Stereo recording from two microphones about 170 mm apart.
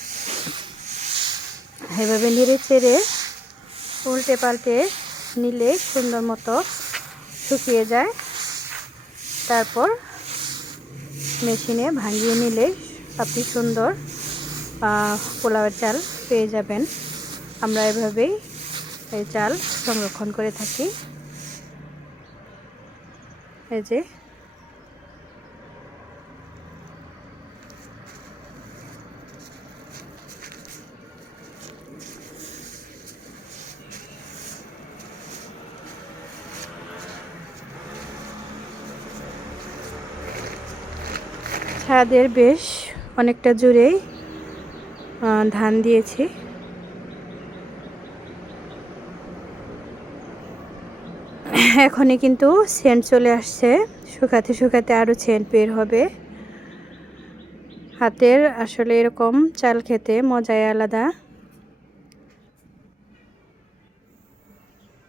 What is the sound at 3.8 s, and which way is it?
Speech, 30° right (ahead or behind).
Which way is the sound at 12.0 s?
30° right (ahead or behind).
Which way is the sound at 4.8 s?
35° right (ahead or behind).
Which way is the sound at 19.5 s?
30° right (ahead or behind).